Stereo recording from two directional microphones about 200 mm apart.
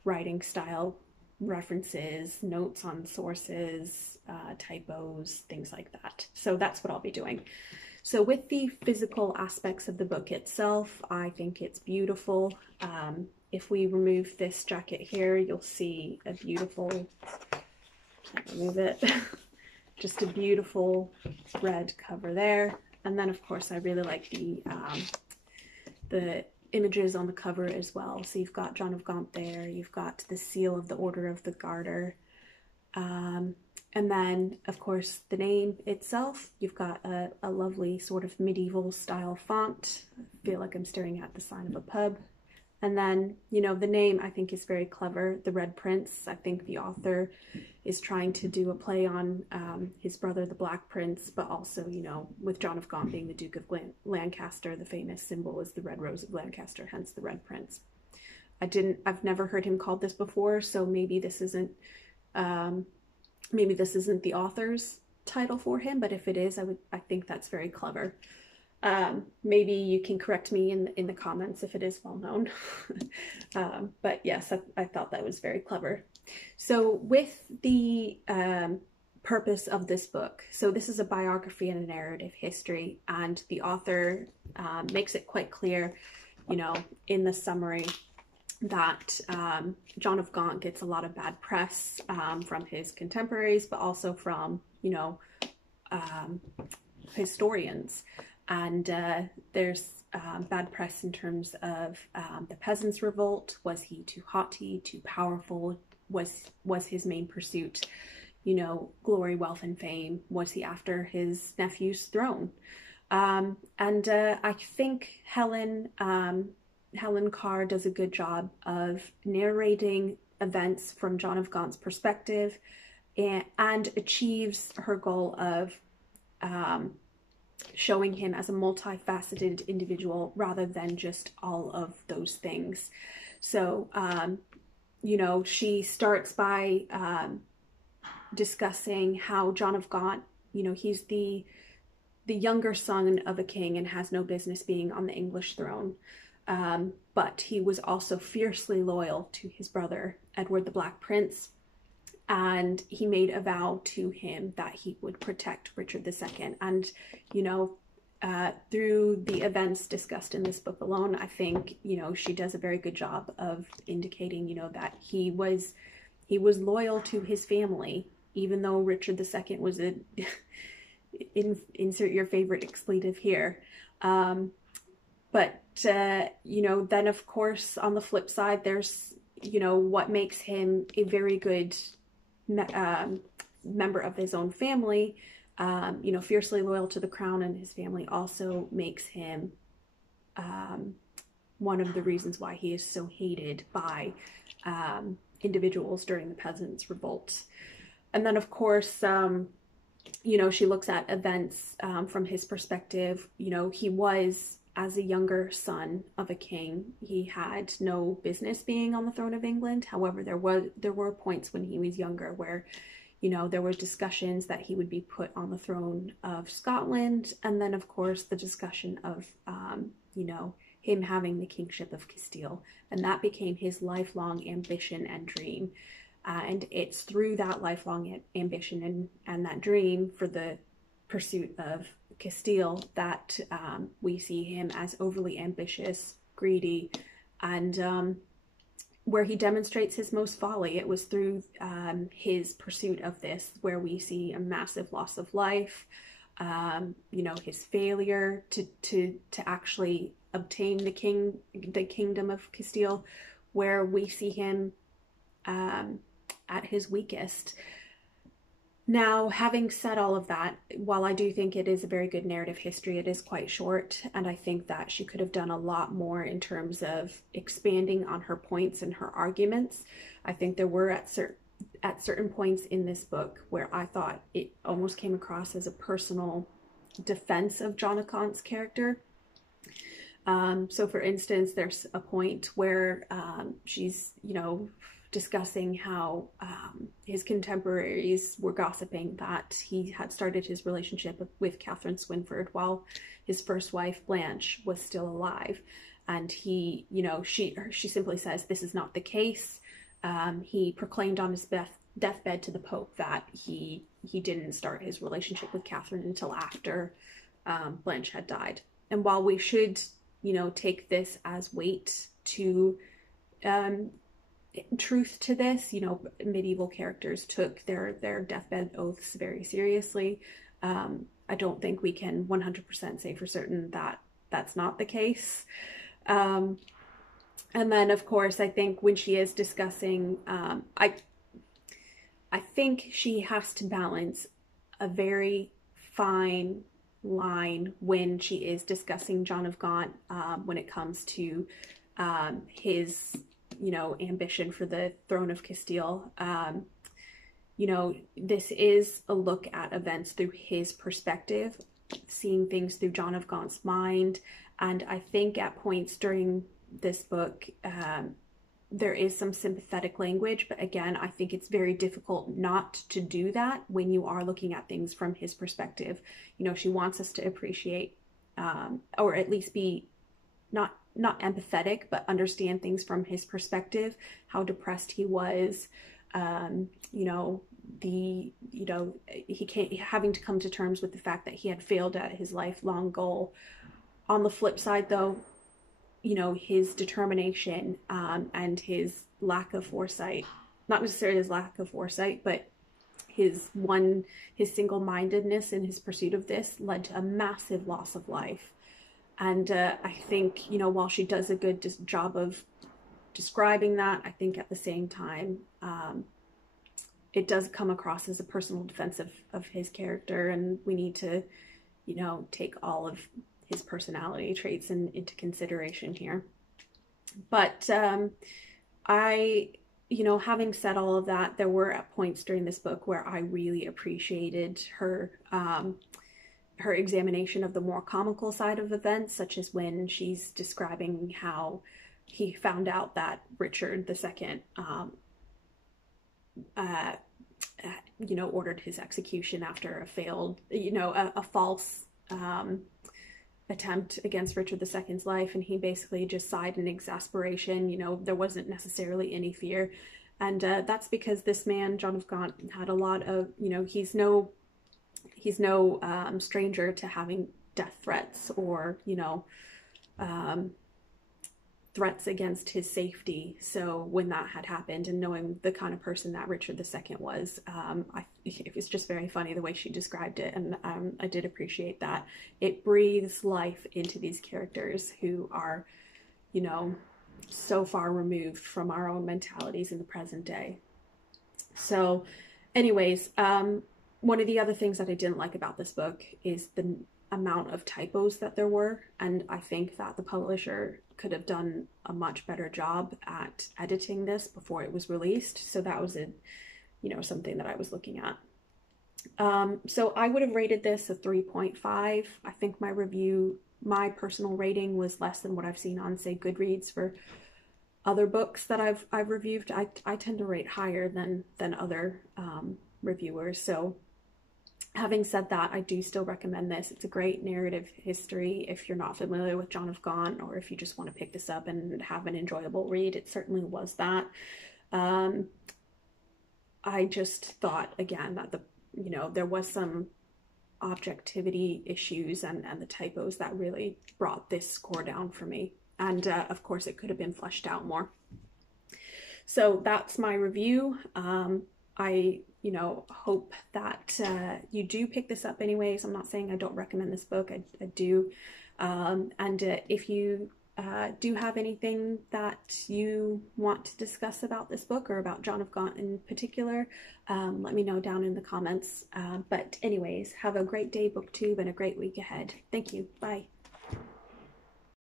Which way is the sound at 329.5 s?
10° right (ahead or behind).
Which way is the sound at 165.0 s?
10° right (ahead or behind).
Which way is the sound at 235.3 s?
10° right (ahead or behind).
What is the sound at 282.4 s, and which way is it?
Speech, 10° right (ahead or behind).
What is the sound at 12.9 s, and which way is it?
Speech, 5° right (ahead or behind).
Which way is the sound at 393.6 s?
10° right (ahead or behind).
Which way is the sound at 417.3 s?
5° right (ahead or behind).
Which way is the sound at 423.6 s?
10° right (ahead or behind).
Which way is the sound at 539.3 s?
10° right (ahead or behind).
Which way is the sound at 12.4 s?
5° left (ahead or behind).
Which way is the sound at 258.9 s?
5° right (ahead or behind).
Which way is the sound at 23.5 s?
10° right (ahead or behind).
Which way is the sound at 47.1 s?
10° right (ahead or behind).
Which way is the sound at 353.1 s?
10° right (ahead or behind).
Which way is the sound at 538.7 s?
10° right (ahead or behind).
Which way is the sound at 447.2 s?
10° right (ahead or behind).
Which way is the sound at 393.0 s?
10° right (ahead or behind).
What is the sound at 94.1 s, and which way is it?
Speech, 10° right (ahead or behind).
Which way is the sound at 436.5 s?
5° right (ahead or behind).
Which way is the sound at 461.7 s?
10° right (ahead or behind).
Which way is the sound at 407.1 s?
10° right (ahead or behind).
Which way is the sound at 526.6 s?
10° right (ahead or behind).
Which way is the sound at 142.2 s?
10° right (ahead or behind).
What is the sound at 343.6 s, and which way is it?
Speech, 10° right (ahead or behind).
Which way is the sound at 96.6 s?
10° right (ahead or behind).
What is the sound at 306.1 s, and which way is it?
Speech, 5° right (ahead or behind).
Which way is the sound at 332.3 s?
10° right (ahead or behind).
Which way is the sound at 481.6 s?
10° right (ahead or behind).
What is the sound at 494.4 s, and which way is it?
Speech, 10° right (ahead or behind).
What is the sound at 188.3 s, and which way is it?
Speech, 10° right (ahead or behind).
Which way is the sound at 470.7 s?
10° right (ahead or behind).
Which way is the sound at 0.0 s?
5° right (ahead or behind).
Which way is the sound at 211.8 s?
10° right (ahead or behind).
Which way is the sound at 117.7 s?
10° right (ahead or behind).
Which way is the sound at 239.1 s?
10° right (ahead or behind).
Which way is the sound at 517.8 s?
10° right (ahead or behind).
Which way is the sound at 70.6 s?
10° right (ahead or behind).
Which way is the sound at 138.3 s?
10° right (ahead or behind).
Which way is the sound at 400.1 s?
10° right (ahead or behind).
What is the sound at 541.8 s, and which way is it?
Speech, 10° right (ahead or behind).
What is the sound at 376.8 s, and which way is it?
Speech, 10° right (ahead or behind).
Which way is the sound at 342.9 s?
5° left (ahead or behind).